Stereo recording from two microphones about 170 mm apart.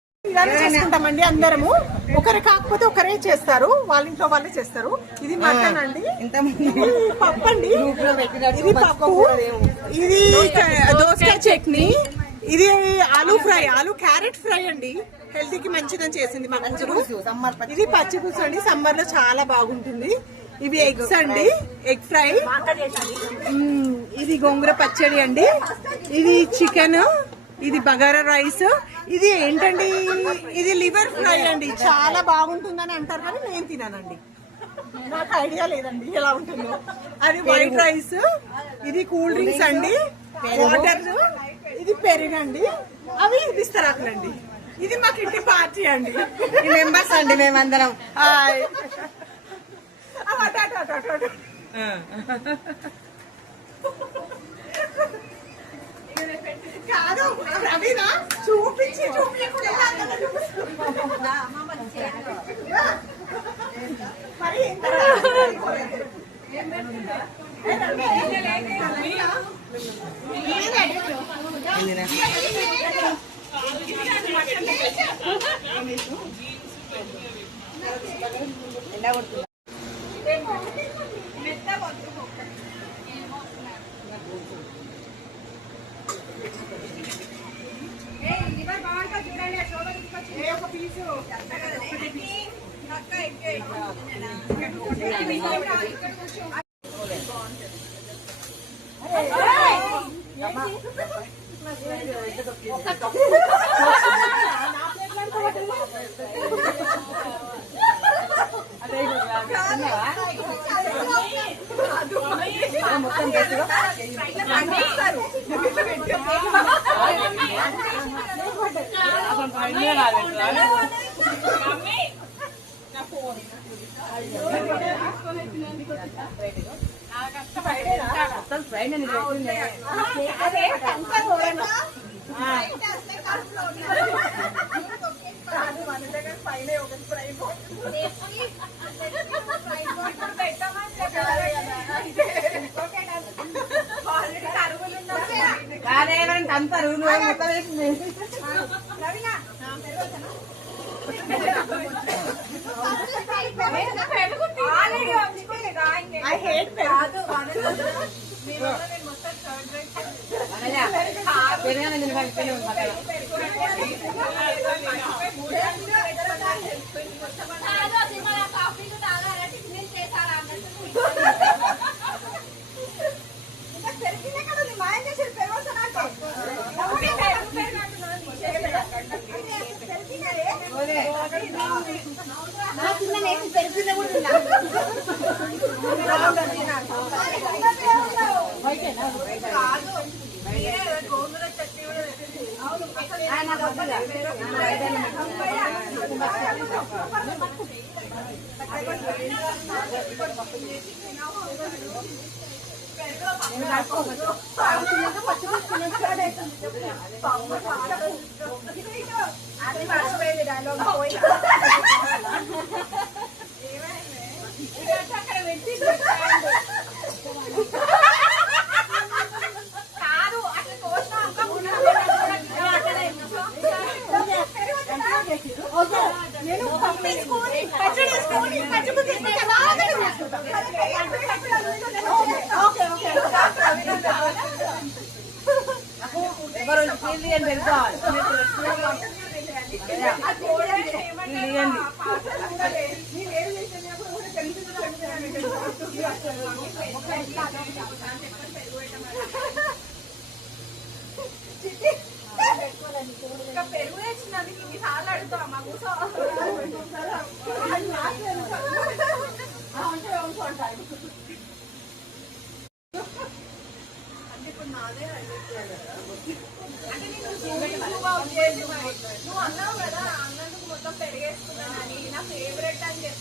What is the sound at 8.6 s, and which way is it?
Speech, 40° right (ahead or behind).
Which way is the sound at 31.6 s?
40° right (ahead or behind).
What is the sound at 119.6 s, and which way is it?
A woman's voice, centre (ahead or behind).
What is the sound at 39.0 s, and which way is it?
A woman's voice, 90° right.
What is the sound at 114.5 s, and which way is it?
A woman's voice, centre (ahead or behind).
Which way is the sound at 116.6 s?
Centre (ahead or behind).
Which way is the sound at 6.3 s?
50° right (ahead or behind).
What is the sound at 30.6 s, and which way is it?
Speech, 70° right (ahead or behind).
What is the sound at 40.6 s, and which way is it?
Speech, 50° right (ahead or behind).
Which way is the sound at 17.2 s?
30° right (ahead or behind).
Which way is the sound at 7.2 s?
30° right (ahead or behind).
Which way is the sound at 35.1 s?
Centre (ahead or behind).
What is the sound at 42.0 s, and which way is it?
A woman's voice, 30° right (ahead or behind).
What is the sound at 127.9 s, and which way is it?
A woman's voice, 5° right (ahead or behind).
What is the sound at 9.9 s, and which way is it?
A woman's voice, 55° right (ahead or behind).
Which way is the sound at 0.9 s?
25° right (ahead or behind).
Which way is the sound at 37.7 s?
70° right (ahead or behind).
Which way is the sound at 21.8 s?
60° right (ahead or behind).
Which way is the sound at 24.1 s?
45° right (ahead or behind).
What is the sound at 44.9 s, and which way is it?
Speech, 70° right (ahead or behind).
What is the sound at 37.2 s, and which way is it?
Speech, 45° right (ahead or behind).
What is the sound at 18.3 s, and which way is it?
A woman's voice, 50° right (ahead or behind).